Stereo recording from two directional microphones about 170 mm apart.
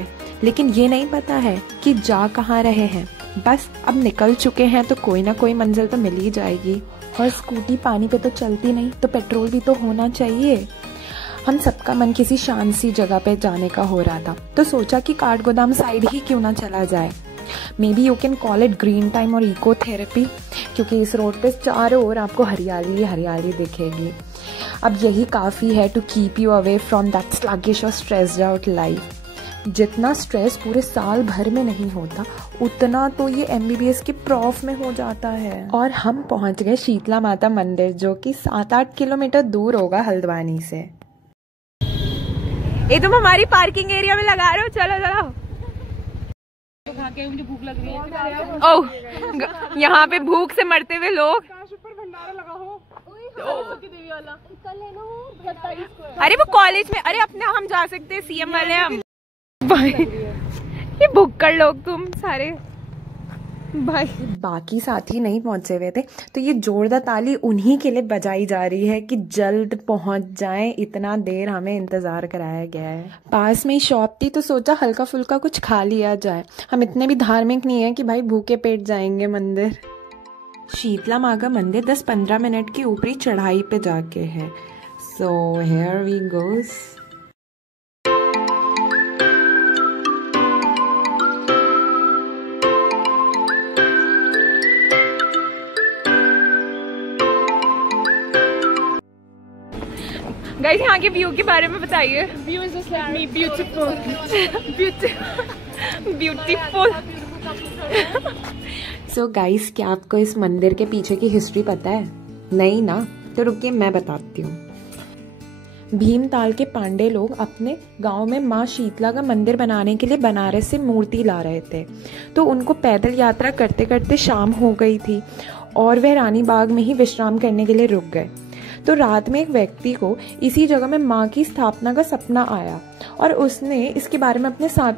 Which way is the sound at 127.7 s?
45° right (ahead or behind).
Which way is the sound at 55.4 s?
5° left (ahead or behind).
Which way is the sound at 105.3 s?
5° right (ahead or behind).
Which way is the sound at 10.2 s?
35° right (ahead or behind).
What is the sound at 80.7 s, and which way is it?
A woman's voice, 40° right (ahead or behind).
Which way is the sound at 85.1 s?
40° right (ahead or behind).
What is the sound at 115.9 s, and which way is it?
A woman's voice, 30° right (ahead or behind).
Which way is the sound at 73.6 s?
35° right (ahead or behind).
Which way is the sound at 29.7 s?
15° right (ahead or behind).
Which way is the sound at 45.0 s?
5° right (ahead or behind).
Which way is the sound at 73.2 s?
55° right (ahead or behind).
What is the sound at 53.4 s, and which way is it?
Speech, centre (ahead or behind).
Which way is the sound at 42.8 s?
10° left (ahead or behind).